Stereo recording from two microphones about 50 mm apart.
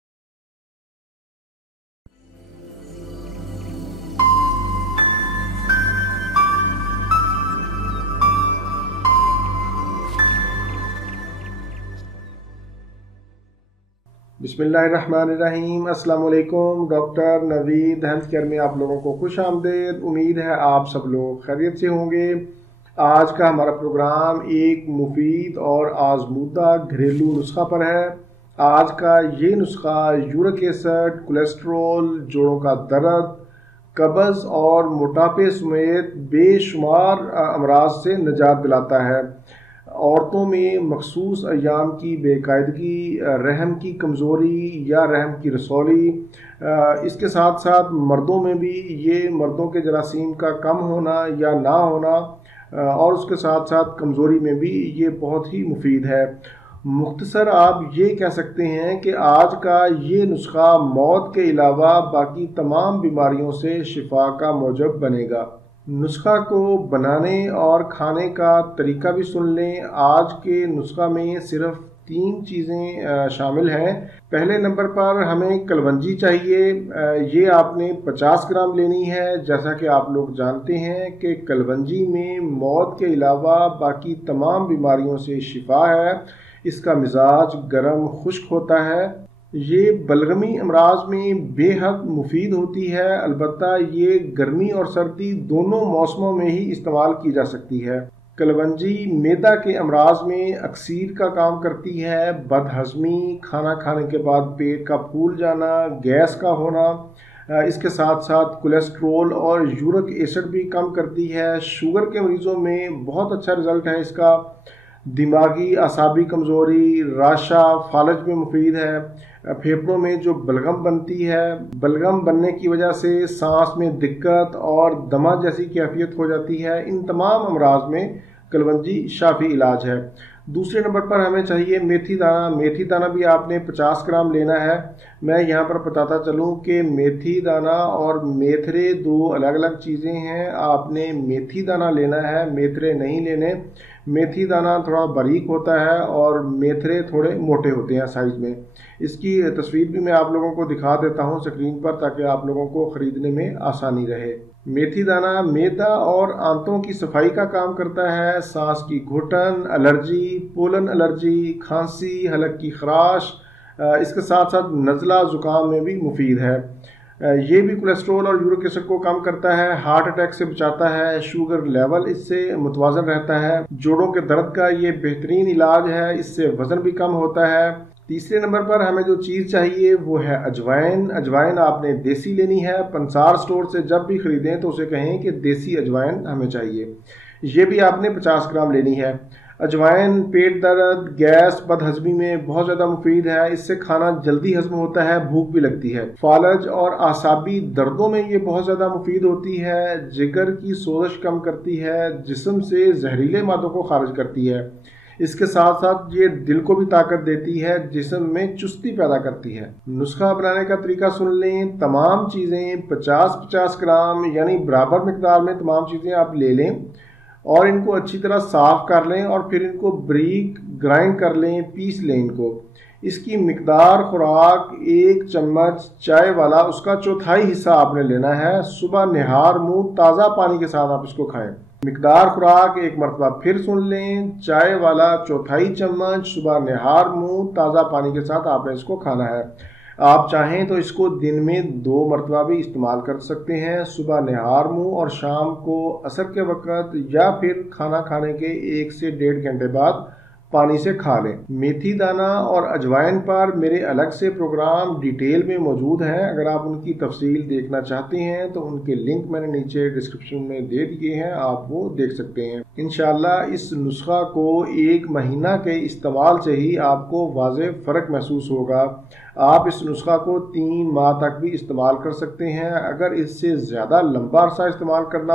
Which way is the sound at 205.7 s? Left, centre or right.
Right.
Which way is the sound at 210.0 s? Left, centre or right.
Right.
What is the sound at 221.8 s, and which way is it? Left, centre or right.
Speech, right.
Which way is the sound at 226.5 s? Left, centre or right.
Right.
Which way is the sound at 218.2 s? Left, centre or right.
Right.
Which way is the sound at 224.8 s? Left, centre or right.
Right.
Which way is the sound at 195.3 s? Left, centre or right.
Right.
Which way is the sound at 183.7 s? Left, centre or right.
Right.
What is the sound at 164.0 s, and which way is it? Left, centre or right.
A man's voice, right.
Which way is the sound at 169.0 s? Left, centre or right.
Right.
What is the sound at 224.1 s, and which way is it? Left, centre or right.
A man's voice, right.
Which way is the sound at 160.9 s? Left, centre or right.
Right.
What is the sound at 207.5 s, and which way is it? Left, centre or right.
Speech, right.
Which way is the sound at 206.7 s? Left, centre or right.
Right.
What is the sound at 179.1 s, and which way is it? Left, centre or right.
Speech, right.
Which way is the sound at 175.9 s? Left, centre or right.
Left.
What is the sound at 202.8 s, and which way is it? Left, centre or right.
Speech, right.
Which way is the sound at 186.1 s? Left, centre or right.
Right.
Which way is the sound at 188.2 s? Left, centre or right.
Right.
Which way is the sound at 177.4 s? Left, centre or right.
Left.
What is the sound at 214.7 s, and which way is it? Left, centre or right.
Speech, right.